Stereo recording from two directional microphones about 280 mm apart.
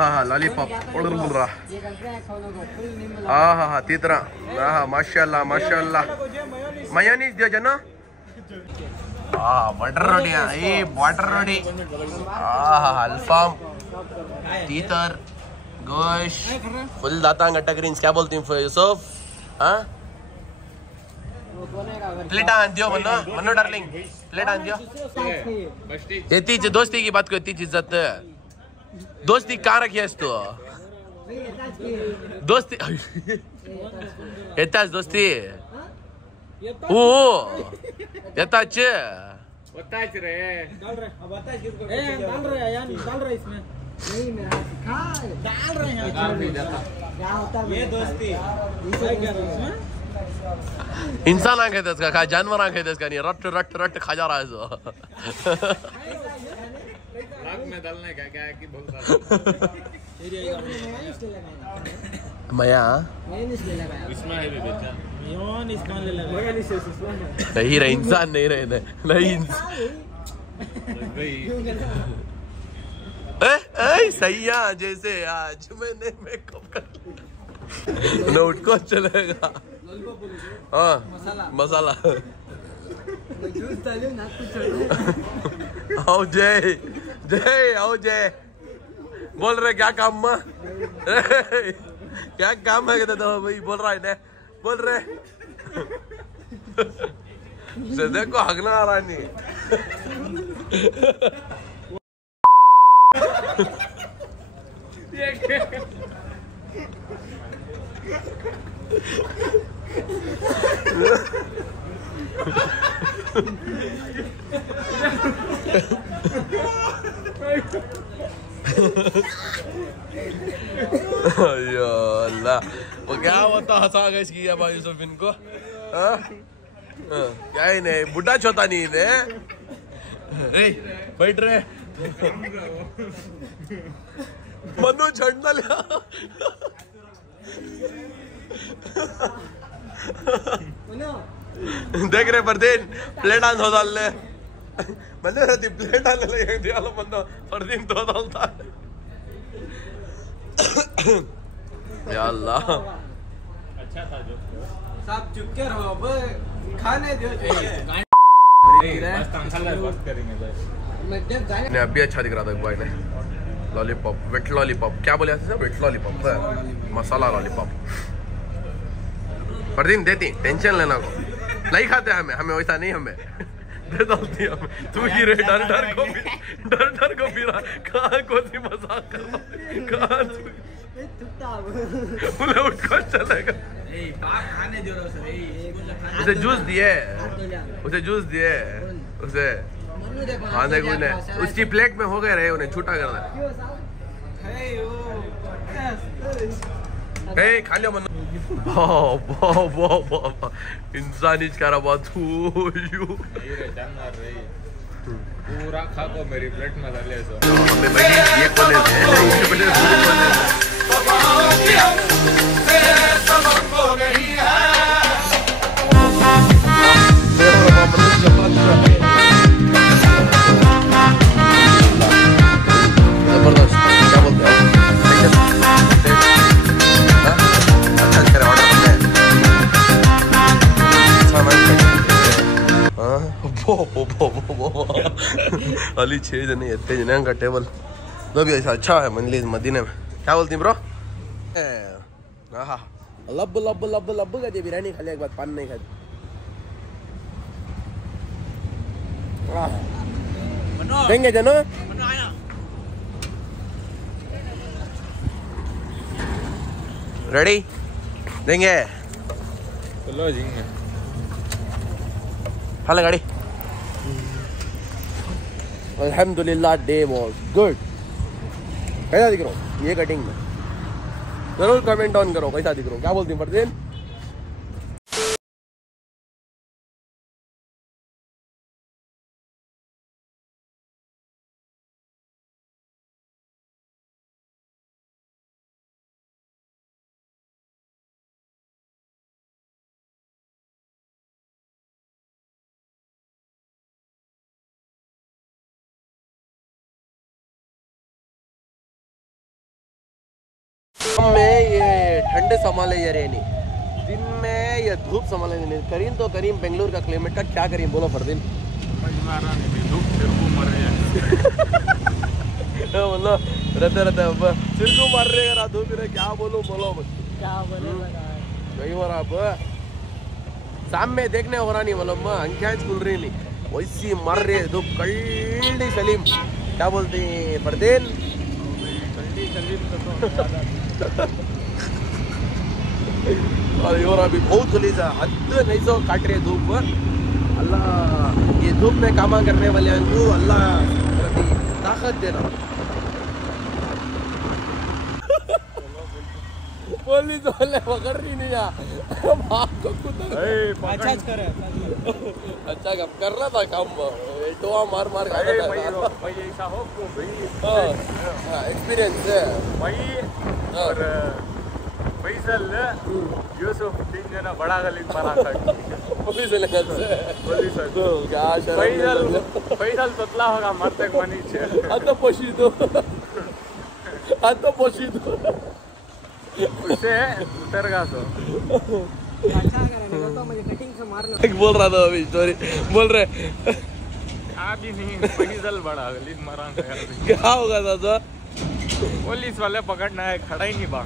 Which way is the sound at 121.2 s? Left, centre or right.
Centre.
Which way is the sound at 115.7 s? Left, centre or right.
Left.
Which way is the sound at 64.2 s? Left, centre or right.
Right.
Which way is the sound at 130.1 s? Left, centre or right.
Left.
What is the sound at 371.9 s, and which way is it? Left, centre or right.
Speech, centre.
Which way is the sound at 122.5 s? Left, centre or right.
Centre.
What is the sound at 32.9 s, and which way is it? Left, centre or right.
Speech, centre.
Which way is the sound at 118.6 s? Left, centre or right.
Left.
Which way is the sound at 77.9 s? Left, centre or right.
Centre.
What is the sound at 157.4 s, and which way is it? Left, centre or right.
A man's voice, centre.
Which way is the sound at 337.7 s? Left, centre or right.
Centre.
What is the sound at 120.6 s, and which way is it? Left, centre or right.
Chatter, left.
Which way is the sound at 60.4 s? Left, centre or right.
Centre.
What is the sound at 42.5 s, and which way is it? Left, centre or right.
Speech, centre.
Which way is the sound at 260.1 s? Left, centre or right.
Right.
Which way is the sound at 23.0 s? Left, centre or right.
Centre.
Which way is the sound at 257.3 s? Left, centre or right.
Centre.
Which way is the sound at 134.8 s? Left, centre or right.
Centre.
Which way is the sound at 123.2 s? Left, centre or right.
Left.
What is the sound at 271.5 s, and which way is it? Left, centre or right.
Speech, centre.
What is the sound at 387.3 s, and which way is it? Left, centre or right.
A man's voice, centre.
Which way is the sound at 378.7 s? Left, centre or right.
Right.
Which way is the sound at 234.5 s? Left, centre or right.
Centre.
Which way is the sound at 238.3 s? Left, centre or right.
Centre.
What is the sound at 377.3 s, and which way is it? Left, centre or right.
A man's voice, centre.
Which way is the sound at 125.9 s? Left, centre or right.
Centre.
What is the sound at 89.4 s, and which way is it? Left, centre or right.
A man's voice, centre.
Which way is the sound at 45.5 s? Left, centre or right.
Centre.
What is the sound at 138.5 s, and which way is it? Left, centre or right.
A man's voice, centre.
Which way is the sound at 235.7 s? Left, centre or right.
Centre.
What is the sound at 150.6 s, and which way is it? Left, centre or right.
Cough, left.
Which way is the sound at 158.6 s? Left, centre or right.
Centre.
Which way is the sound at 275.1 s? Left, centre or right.
Centre.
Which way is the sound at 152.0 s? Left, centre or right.
Centre.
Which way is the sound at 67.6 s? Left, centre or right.
Centre.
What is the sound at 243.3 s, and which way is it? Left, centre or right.
A man's voice, centre.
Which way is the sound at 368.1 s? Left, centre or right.
Centre.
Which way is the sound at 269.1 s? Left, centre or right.
Centre.